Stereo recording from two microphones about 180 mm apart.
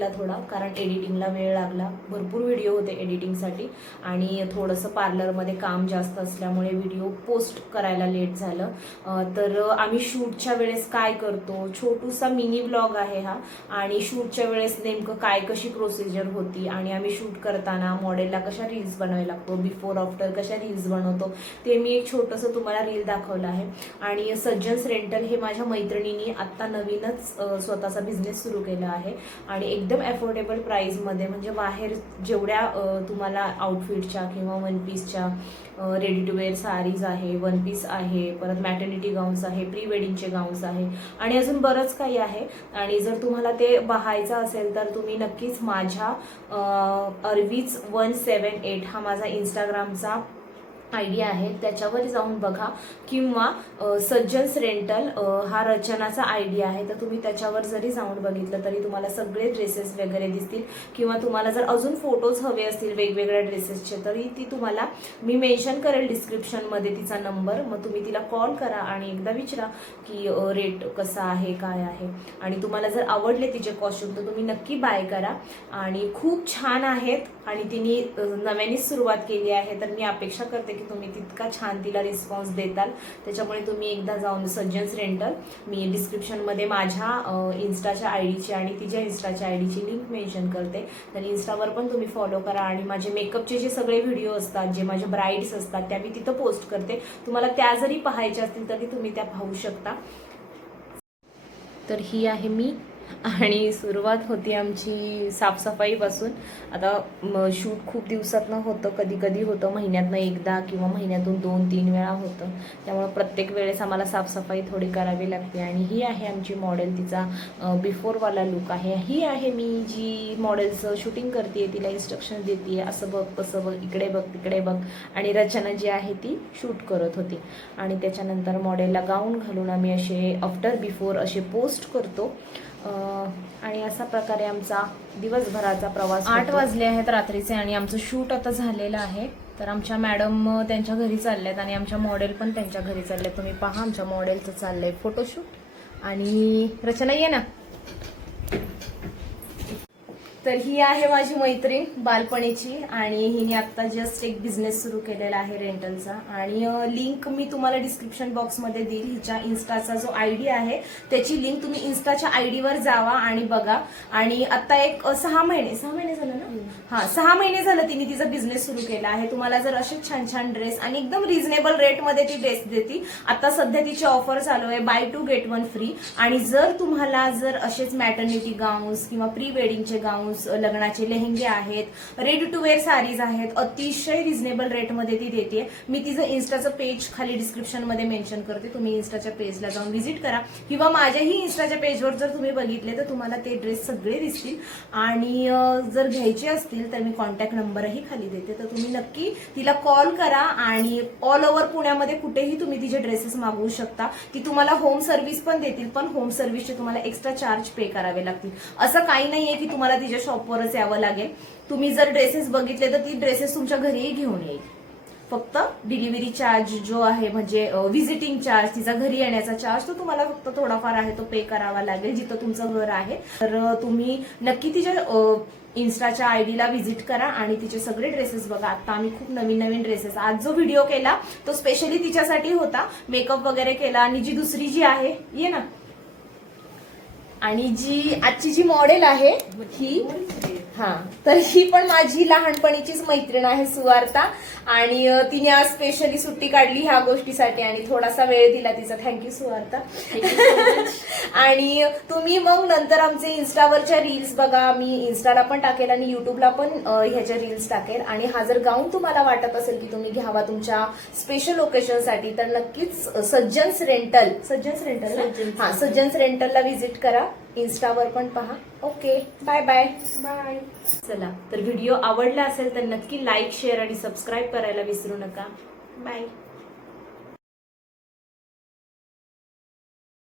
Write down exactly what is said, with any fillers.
थोडा, कारण एडिटिंगला वेळ लागला, भरपूर व्हिडिओ होते एडिटिंगसाठी आणि थोडंसं पार्लरमध्ये काम जास्त असल्यामुळे व्हिडिओ पोस्ट करायला लेट झालं. तर आम्ही शूटच्या वेळेस काय करतो, छोटूसा मिनी ब्लॉग आहे हा, आणि शूटच्या वेळेस नेमकं काय कशी प्रोसिजर होती आणि आम्ही शूट करताना मॉडेलला कशा रील्स बनवायला लागतो, बिफोर आफ्टर कशा रील्स बनवतो, ते मी एक छोटंसं तुम्हाला रील दाखवलं आहे. आणि सज्जन्स रेंटल हे माझ्या मैत्रिणींनी आत्ता नवीनच स्वतःचा बिझनेस सुरू केला आहे आणि एकदम अफोर्डेबल प्राईसमध्ये, म्हणजे बाहेर जेवढ्या तुम्हाला आउटफिटच्या किंवा one पीसच्या ready to wear sarees आहे, वन पीस आहे, परत मॅटर्निटी गाऊन्स आहे, प्री वेडिंगचे गाऊन्स आहे आणि अजून बरंच काही आहे. आणि जर तुम्हाला ते पाहायचं असेल तर तुम्ही नक्कीच माझ्या अरवीज वन सेवन एट हा माझा इंस्टाग्रामचा आयडिया आहे, त्याच्यावर जाऊन बघा, किंवा सज्जन्स रेंटल हा रचनाचा आयडिया आहे, तर तुम्ही त्याच्यावर जरी जाऊन बघितलं तरी तुम्हाला सगळे ड्रेसेस वगैरे दिसतील. किंवा तुम्हाला जर अजून फोटोज हवे असतील वेगवेगळ्या ड्रेसेसचे तरी ती तुम्हाला मी मेन्शन करेल डिस्क्रिप्शनमध्ये तिचा नंबर, मग तुम्ही तिला कॉल करा आणि एकदा विचारा की रेट कसा आहे, काय आहे, आणि तुम्हाला जर आवडले तिचे कॉस्ट्यूम तर तुम्ही नक्की बाय करा. आणि खूप छान आहेत आणि तिने नव्यानेच सुरुवात केली आहे, तर मी अपेक्षा करते तुम्ही तितका छान तिला रिस्पॉन्स देताल. त्याच्यामुळे तुम्ही एकदा जाऊन सज्जन्स रेंटल, मी डिस्क्रिप्शनमध्ये माझ्या इन्स्टाच्या आयडीची आणि तिच्या इन्स्टाच्या आयडीची लिंक मेन्शन करते, तर इन्स्टावर पण तुम्ही फॉलो करा. आणि माझे मेकअपचे जे सगळे व्हिडिओ असतात, जे माझे ब्राईड्स असतात, त्या मी तिथं पोस्ट करते, तुम्हाला त्या जरी पाहायच्या असतील तरी तुम्ही त्या पाहू शकता. तर ही आहे मी, आणि सुरुवात होती आमची साफसफाईपासून. आता शूट खूप दिवसातनं होतं, कधी कधी होतं महिन्यातनं एकदा किंवा महिन्यातून दोन तीन वेळा होतं, त्यामुळे प्रत्येक वेळेस आम्हाला साफसफाई थोडी करावी लागते. आणि ही आहे आमची मॉडेल, तिचा बिफोरवाला लुक आहे. ही आहे मी जी मॉडेलचं शूटिंग करते, तिला इन्स्ट्रक्शन देते, असं बघ तसं बघ, इकडे बघ तिकडे बघ, आणि रचना जी आहे ती शूट करत होती. आणि त्याच्यानंतर मॉडेलला गाऊन घालून आम्ही असे आफ्टर बिफोर असे पोस्ट करतो. आणि असा प्रकारे आमचा दिवसभराचा प्रवास. आठ वाजले आहेत रात्रीचे आणि आमचं शूट आता झालेलं आहे. तर आमच्या मॅडम त्यांच्या घरी चालल्यात आणि आमच्या मॉडेल पण त्यांच्या घरी चालल्यात. तुम्ही पहा, आमच्या मॉडेलचं चाललंय फोटोशूट. आणि रचना ये ना. तर ही आहे माझी मैत्रीण बालपणीची, आणि हिने आत्ता जस्ट एक बिझनेस सुरू केलेला आहे रेंटलचा, आणि लिंक मी तुम्हाला डिस्क्रिप्शन बॉक्समध्ये देईल. हिच्या इन्स्टाचा जो आयडी आहे त्याची लिंक तुम्ही इन्स्टाच्या आयडीवर जावा आणि बघा. आणि आता एक सहा महिने सहा महिने झालं ना, हा सहा महिने झालं तिने तिचा बिझनेस सुरू केला आहे. तुम्हाला जर असे छान छान ड्रेस आणि एकदम रिझनेबल रेटमध्ये ती ड्रेस देते. आता सध्या तिची ऑफर चालू आहे, by to get one free. आणि जर तुम्हाला जर असेच मॅटर्निटी गाऊन्स किंवा प्री वेडिंगचे गाऊन्स, लग्नाचे लेहंगे आहेत, रेडी टू वेअर साडीज आहेत, अतिशय रिझनेबल रेटमध्ये ती देते. मी तिचं इन्स्टाचं पेज खाली डिस्क्रिप्शनमध्ये मेन्शन करते, तुम्ही इन्स्टाच्या पेजला जाऊन व्हिजिट करा, किंवा माझ्याही इन्स्टाच्या पेजवर जर तुम्ही बघितले तर तुम्हाला ते ड्रेस सगळे दिसतील. आणि जर घ्यायचे असतील तर मी कॉन्टॅक्ट नंबरही खाली देते, तर तुम्ही नक्की तिला कॉल करा. आणि ऑल ओव्हर पुण्यामध्ये कुठेही तुम्ही तिचे ड्रेसेस मागवू शकता. ती तुम्हाला होम सर्व्हिस पण देतील, पण होम सर्व्हिसचे तुम्हाला एक्स्ट्रा चार्ज पे करावे लागतील. असं काही नाहीये की तुम्हाला तिच्या शॉपवरच यावं लागेल. तुम्ही जर ड्रेसेस बघितले तर ती ड्रेसेस तुमच्या घरीही घेऊन येईल. फक्त डिलिव्हरी चार्ज जो आहे, म्हणजे व्हिजिटिंग चार्ज, तिचा घरी येण्याचा चार्ज, तो तुम्हाला फक्त थोडाफार आहे तो पे करावा लागेल जिथं तुमचं घर आहे. तर तुम्ही नक्की तिच्या इन्स्टाच्या आयडीला व्हिजिट करा आणि तिचे सगळे ड्रेसेस बघा. आता आम्ही खूप नवीन नवीन ड्रेसेस, आज जो व्हिडिओ केला तो स्पेशली तिच्यासाठी होता, मेकअप वगैरे केला. आणि जी दुसरी जी आहे ये ना, आणि जी आजची जी मॉडेल आहे ही, हा तर ही पण माझी लहानपणीचीच मैत्रीण आहे सुवार्ता. आणि तिने आज स्पेशली सुट्टी काढली ह्या गोष्टीसाठी आणि थोडासा वेळ दिला तिचा. थँक्यू सुवार्ता. आणि तुम्ही मग नंतर आमचे इन्स्टावरच्या रील्स बघा, मी इन्स्टाला पण टाकेल आणि युट्यूबला पण ह्याच्या रील्स टाकेल. आणि हा जर गाऊन तुम्हाला वाटत असेल की तुम्ही घ्यावा तुमच्या स्पेशल ओकेशनसाठी तर नक्कीच सज्जन्स रेंटल सज्जन्स रेंटल हा सज्जन्स रेंटलला व्हिजिट करा. इन्स्टावर पण पहा. Okay, bye bye bye. चला, तर व्हिडिओ आवडला असेल तर नक्की लाईक, शेअर आणि सबस्क्राईब करायला विसरू नका. बाय.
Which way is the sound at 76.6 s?
10° left (ahead or behind).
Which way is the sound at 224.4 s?
10° left (ahead or behind).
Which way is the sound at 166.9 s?
10° left (ahead or behind).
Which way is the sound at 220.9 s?
10° left (ahead or behind).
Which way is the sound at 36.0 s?
10° left (ahead or behind).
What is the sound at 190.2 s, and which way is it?
A woman's voice, 15° left (ahead or behind).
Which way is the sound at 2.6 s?
10° left (ahead or behind).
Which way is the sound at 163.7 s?
15° left (ahead or behind).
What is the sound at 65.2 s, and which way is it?
A woman's voice, 10° left (ahead or behind).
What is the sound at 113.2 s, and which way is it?
A woman's voice, 5° left (ahead or behind).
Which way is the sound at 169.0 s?
10° left (ahead or behind).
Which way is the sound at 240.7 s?
15° left (ahead or behind).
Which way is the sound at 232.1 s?
10° left (ahead or behind).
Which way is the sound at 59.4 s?
10° left (ahead or behind).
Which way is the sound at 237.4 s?
10° left (ahead or behind).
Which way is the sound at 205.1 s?
10° left (ahead or behind).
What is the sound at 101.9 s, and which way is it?
A woman's voice, centre (ahead or behind).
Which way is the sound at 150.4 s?
10° left (ahead or behind).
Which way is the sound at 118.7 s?
5° left (ahead or behind).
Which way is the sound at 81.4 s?
10° left (ahead or behind).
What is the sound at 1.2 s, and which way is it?
A woman's voice, 10° left (ahead or behind).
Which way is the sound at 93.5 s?
10° left (ahead or behind).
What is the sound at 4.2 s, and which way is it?
A woman's voice, 10° left (ahead or behind).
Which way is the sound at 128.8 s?
10° left (ahead or behind).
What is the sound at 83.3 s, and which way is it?
A woman's voice, 10° left (ahead or behind).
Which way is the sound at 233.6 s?
10° left (ahead or behind).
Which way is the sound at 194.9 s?
10° left (ahead or behind).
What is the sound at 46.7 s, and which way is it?
A woman's voice, 10° left (ahead or behind).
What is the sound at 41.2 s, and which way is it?
A woman's voice, 10° left (ahead or behind).